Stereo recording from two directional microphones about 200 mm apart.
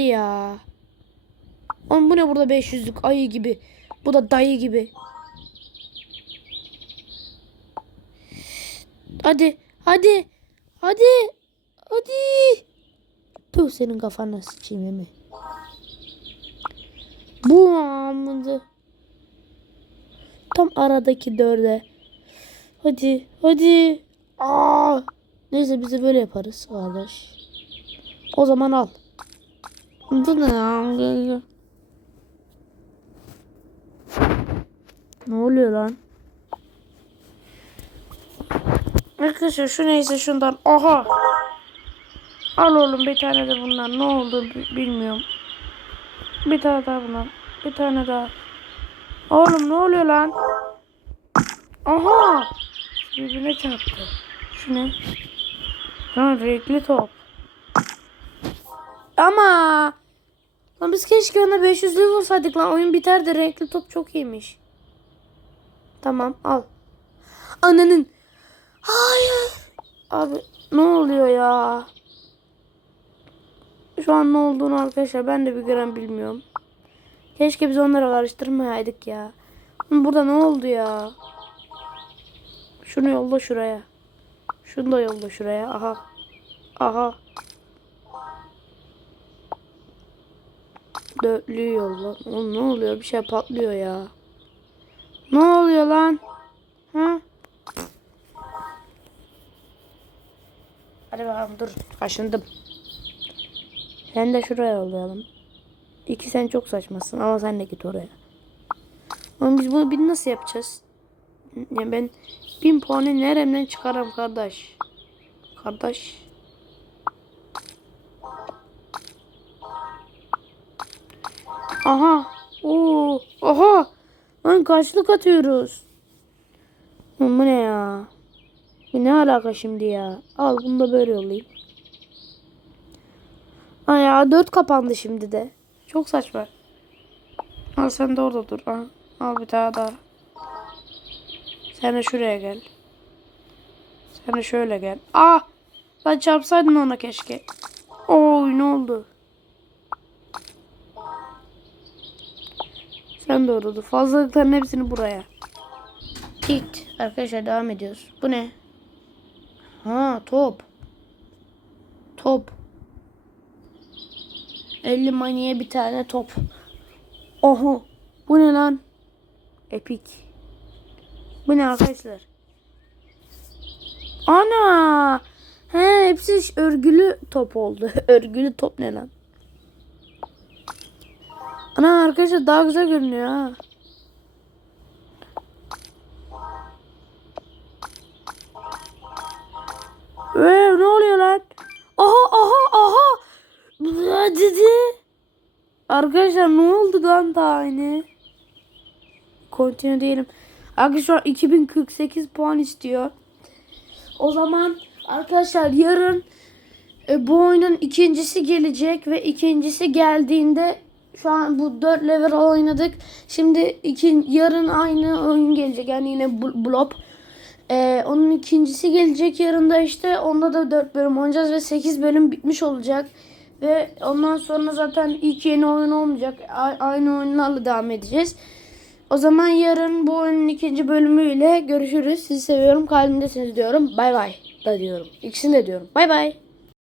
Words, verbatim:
Ya. Oğlum bu ne burada beş yüzlük ayı gibi. Bu da dayı gibi. Hadi. Hadi. Hadi. Hadi. Tuh senin kafana sıçayım emi. Bu amındı. Tam aradaki dörde. Hadi. Hadi. Aa. Neyse biz de böyle yaparız kardeş. O zaman al. Bu ne ya? Ne oluyor lan? Arkadaşlar şu neyse şundan. Aha. Al oğlum bir tane de bundan. Ne oldu bilmiyorum. Bir tane daha bundan. Bir tane daha. Oğlum ne oluyor lan? Aha. Birbirine çarptı. Şu ne? Lan renkli top. Ama lan biz keşke ona beş yüzlüğü vursaydık lan. Oyun biterdi. Renkli top çok iyiymiş. Tamam al. Ananın. Hayır. Abi ne oluyor ya? Şu an ne olduğunu arkadaşlar ben de bir gram bilmiyorum. Keşke biz onları karıştırmayaydık ya. Burada ne oldu ya? Şunu yolla şuraya. Şunu da yolla şuraya. Aha. Aha. Dörtlüyü yolla. Oğlum ne oluyor? Bir şey patlıyor ya. Ne oluyor lan? Ha? Hadi bakalım dur. Kaşındım. Sen de şuraya yollayalım. İki sen çok saçmasın ama sen de git oraya. Oğlum biz bunu bir nasıl yapacağız? Yani ben bin puanı neremden çıkarım kardeş? Kardeş. Aha. Oo. Aha. Lan karşılık atıyoruz. Bu ne ya? Bu ne alaka şimdi ya? Al bunu da böyle yollayayım. Ay ya dört kapandı şimdi de. Çok saçma. Al sen de orada dur. Al, al bir tane daha. Sen de şuraya gel. Sen de şöyle gel. Ah! Ben çarpsaydın ona keşke. Oy ne oldu? Sen de orada dur. Fazlalıkların hepsini buraya. Git. Arkadaşlar devam ediyoruz. Bu ne? Ha top. Top. elli maniye bir tane top. Oho. Bu ne lan? Epik. Bu ne arkadaşlar? Ana. He hepsi örgülü top oldu. Örgülü top ne lan? Ana arkadaşlar daha güzel görünüyor ha. Eee ne oluyor lan? Aha aha aha. Dedi. Arkadaşlar ne oldu lan daha aynı? Continue diyelim. Arkadaşlar şu an iki bin kırk sekiz puan istiyor. O zaman arkadaşlar yarın e, bu oyunun ikincisi gelecek ve ikincisi geldiğinde şu an bu dört level oynadık. Şimdi iki, yarın aynı oyun gelecek. Yani yine Blob. Ee, onun ikincisi gelecek yarın da işte. Onda da dört bölüm oynayacağız ve sekiz bölüm bitmiş olacak. Ve ondan sonra zaten ilk yeni oyun olmayacak. A- aynı oyunlarla devam edeceğiz. O zaman yarın bu oyunun ikinci bölümüyle görüşürüz. Sizi seviyorum. Kalbimdesiniz diyorum. Bay bay da diyorum. İkisini de diyorum. Bay bay.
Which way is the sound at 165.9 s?
10° right (ahead or behind).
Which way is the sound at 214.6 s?
20° left (ahead or behind).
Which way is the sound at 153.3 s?
5° right (ahead or behind).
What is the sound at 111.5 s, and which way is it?
Speech, 5° right (ahead or behind).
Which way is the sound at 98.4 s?
5° right (ahead or behind).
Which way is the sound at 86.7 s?
5° right (ahead or behind).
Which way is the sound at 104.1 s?
10° right (ahead or behind).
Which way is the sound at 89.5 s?
5° right (ahead or behind).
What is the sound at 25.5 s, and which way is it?
A woman's voice, 20° right (ahead or behind).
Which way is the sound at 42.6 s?
15° right (ahead or behind).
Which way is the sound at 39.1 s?
15° right (ahead or behind).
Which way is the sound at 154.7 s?
5° right (ahead or behind).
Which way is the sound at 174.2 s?
5° right (ahead or behind).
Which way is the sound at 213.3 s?
Centre (ahead or behind).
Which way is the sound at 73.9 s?
10° right (ahead or behind).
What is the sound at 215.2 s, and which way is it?
A woman's voice, 10° left (ahead or behind).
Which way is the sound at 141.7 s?
Centre (ahead or behind).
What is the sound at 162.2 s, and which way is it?
A woman's voice, 10° right (ahead or behind).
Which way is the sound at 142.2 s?
Centre (ahead or behind).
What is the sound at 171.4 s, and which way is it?
Speech, 10° right (ahead or behind).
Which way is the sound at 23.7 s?
25° right (ahead or behind).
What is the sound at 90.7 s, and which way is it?
Speech, 5° right (ahead or behind).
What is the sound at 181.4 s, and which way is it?
Music, centre (ahead or behind).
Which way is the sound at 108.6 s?
5° right (ahead or behind).